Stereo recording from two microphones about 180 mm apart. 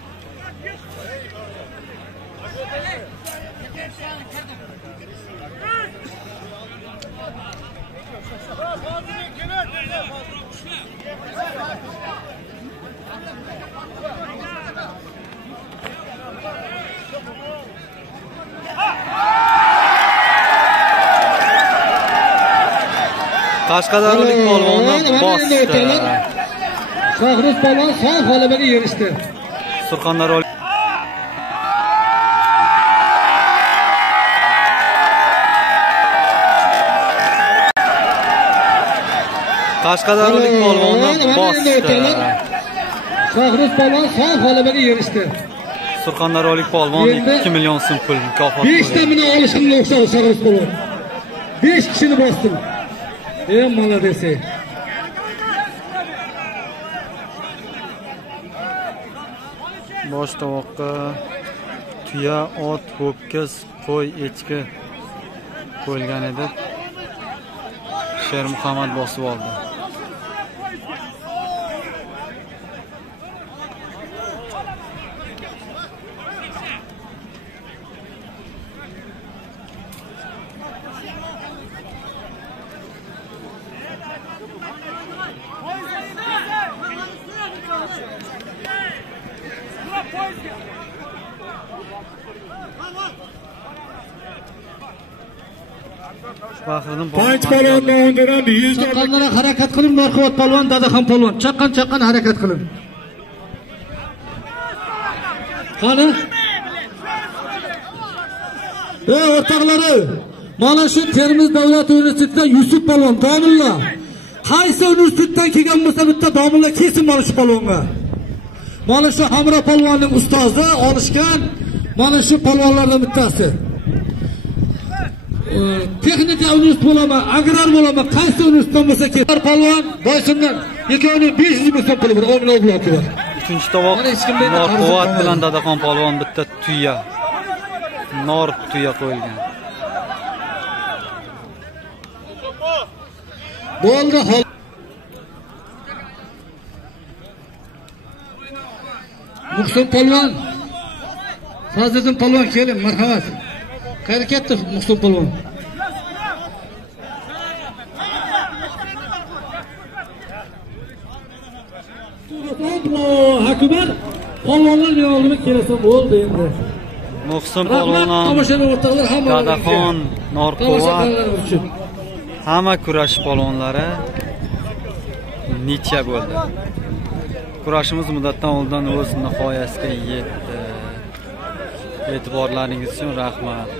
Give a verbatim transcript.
Qashqadaryolik polvonni bosdi. Shohruz polvon sog' g'alabaga erishdi. Surxondaryo Qashqadaryolik polvonni bosdi. Shohruz polvon sog' g'alabaga erishdi. Surxondaryolik polvon ikki million so'm pul mukofot. besh ta mina olishimga o'xshadi Shohruz polvon. besh kishini bosdim. Ey молодец. Bosh tovoqqa tuya, ot, ho'kiz, qo'y, echki qo'yilgan edi. Sher Muhammad bosib oldi. Panch polvon nomidan yuz chaqqanlar harakat qiling, Marhamat polvon, Dadaxon polvon, chaqqan-chaqqan harakat qiling. Qani? Ey o'rtoqlari, mana shu Termiz davlat universitetidan Yusuf polvon, domilla. Qaysi universitetdan kelgan bo'lsa bitta domilla kelsin mana shu polvonga. Mana shu Hamro polvonning ustozi olishgan mana shu polvonlardan bittasi. Texnika universitet bo'laman, agrar bo'laman, qaysi universitetdan bo'lsa ketar polvon, boysundan ikkovini besh yuz ming so'm puli bor, o'n million bloki bor. Uchinchi tovoq Norquvvat bilan Dadaxon polvon bitta tuya. Nor tuya qo'yilgan. Bo'ldi hol. Muhsin polvon, Fazliddin polvon keling, marhamat. Qayerga ketdi Muhsin polvon? Hakumat polvonlar yolida kelsa bo'ldi endi. Muhsin polvon, Dadaxon, Norquvvat hamma kurash polvonlari necha bo'ldi. Kurashimiz muddatdan oldin o'z nihoyasiga yetdi. E'tiborlaringiz uchun rahmat.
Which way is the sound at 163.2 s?
15° right (ahead or behind).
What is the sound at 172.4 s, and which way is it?
Speech, 10° left (ahead or behind).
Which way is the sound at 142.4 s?
35° right (ahead or behind).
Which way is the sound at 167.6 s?
5° left (ahead or behind).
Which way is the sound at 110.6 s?
35° left (ahead or behind).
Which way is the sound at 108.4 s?
40° left (ahead or behind).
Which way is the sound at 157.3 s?
35° left (ahead or behind).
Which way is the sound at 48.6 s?
90° left.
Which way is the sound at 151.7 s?
55° left (ahead or behind).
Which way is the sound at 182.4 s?
Centre (ahead or behind).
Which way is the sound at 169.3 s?
10° left (ahead or behind).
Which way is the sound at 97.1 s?
80° left.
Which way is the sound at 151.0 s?
30° left (ahead or behind).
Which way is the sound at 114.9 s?
35° left (ahead or behind).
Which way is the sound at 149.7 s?
55° left (ahead or behind).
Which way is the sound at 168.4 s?
35° left (ahead or behind).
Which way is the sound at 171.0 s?
75° left (ahead or behind).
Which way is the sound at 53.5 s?
90° left.